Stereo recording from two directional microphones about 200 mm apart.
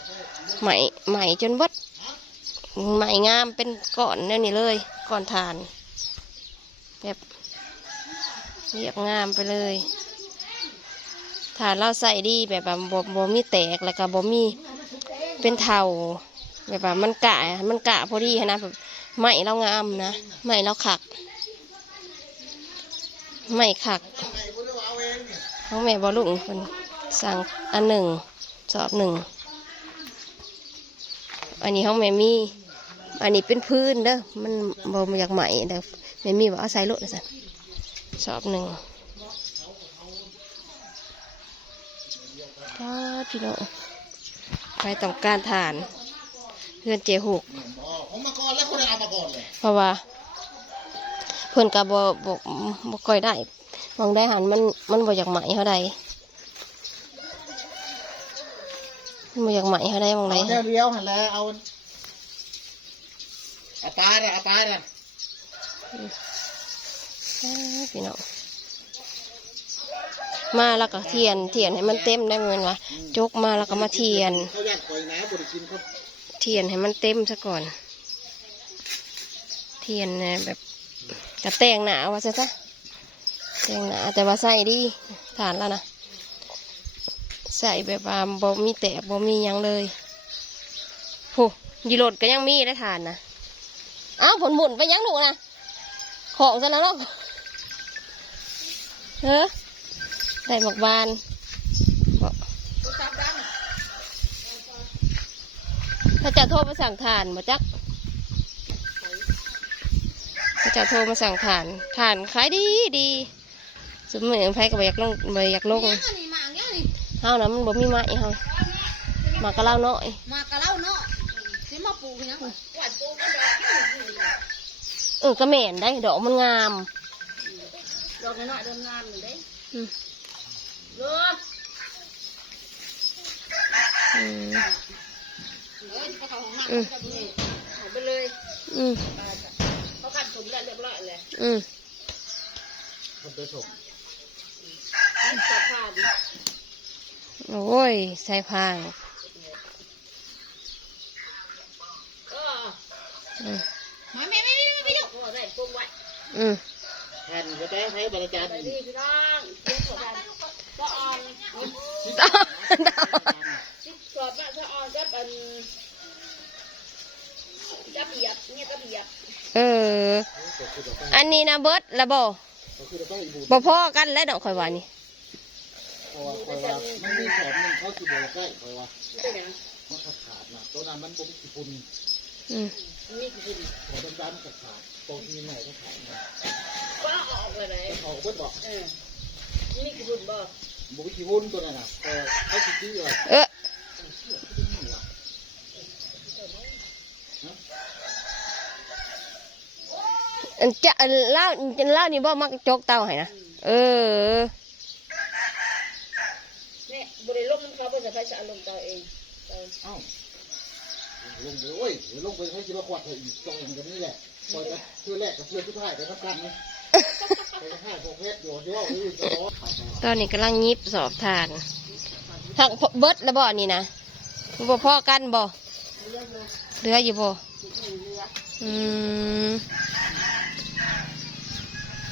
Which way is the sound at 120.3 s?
55° right (ahead or behind).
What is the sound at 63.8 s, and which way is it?
Speech, 50° right (ahead or behind).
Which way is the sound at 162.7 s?
10° right (ahead or behind).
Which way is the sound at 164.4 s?
40° right (ahead or behind).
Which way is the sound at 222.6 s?
30° right (ahead or behind).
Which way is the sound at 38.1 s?
5° right (ahead or behind).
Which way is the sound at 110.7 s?
10° right (ahead or behind).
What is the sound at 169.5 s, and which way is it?
A woman's voice, 10° right (ahead or behind).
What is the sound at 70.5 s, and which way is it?
Speech, centre (ahead or behind).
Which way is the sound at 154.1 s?
35° right (ahead or behind).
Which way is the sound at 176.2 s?
30° right (ahead or behind).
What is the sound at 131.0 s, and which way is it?
Clink, 55° right (ahead or behind).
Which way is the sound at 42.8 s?
15° right (ahead or behind).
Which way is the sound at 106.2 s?
30° right (ahead or behind).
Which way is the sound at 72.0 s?
5° left (ahead or behind).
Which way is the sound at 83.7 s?
15° right (ahead or behind).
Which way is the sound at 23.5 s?
Centre (ahead or behind).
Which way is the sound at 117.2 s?
30° right (ahead or behind).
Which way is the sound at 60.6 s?
15° right (ahead or behind).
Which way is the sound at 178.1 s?
50° left (ahead or behind).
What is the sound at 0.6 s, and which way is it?
A woman's voice, 5° right (ahead or behind).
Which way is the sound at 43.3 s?
25° right (ahead or behind).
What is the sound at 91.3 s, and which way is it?
Speech, 10° right (ahead or behind).